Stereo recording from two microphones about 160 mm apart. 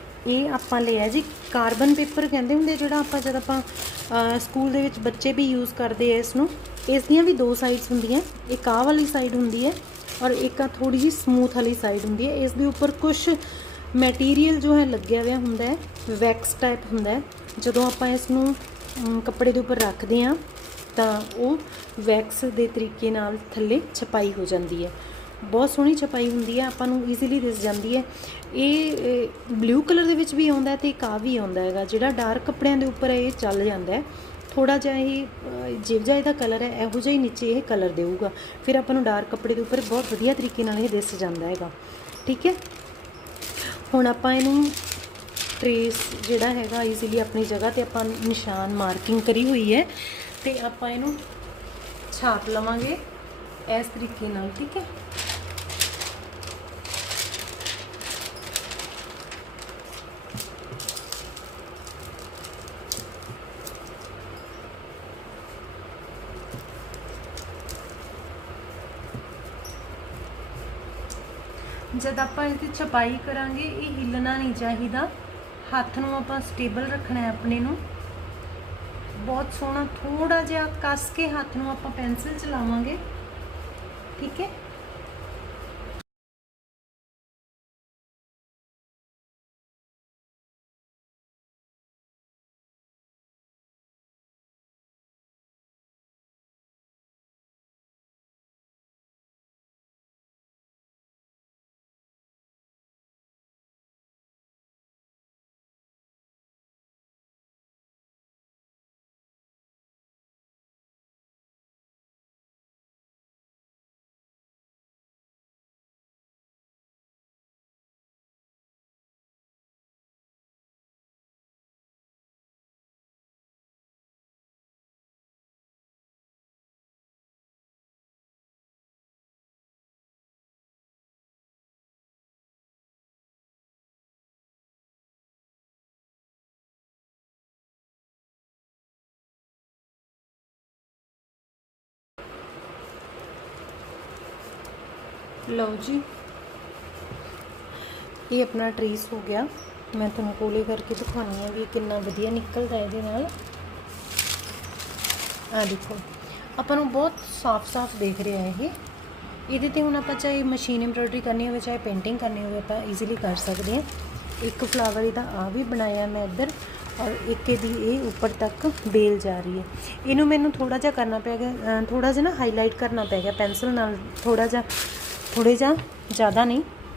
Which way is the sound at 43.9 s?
20° left (ahead or behind).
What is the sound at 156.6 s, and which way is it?
A woman's voice, 25° left (ahead or behind).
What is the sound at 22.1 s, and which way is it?
A woman's voice, 25° left (ahead or behind).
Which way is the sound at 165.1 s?
25° left (ahead or behind).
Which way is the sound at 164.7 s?
10° left (ahead or behind).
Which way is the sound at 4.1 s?
25° left (ahead or behind).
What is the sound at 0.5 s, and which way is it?
A woman's voice, 20° left (ahead or behind).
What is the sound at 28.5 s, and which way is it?
A woman's voice, 30° left (ahead or behind).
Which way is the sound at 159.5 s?
25° left (ahead or behind).